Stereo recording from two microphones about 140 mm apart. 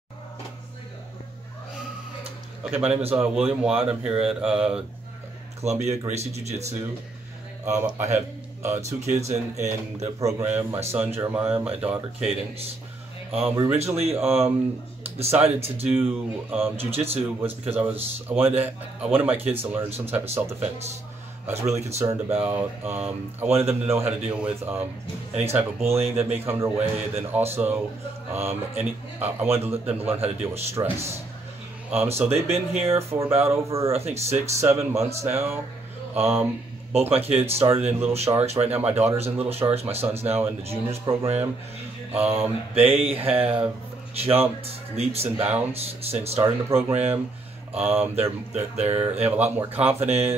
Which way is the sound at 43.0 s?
45° right (ahead or behind).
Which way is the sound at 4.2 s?
10° right (ahead or behind).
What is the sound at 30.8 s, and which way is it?
Speech, 25° right (ahead or behind).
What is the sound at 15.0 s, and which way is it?
Speech, 45° right (ahead or behind).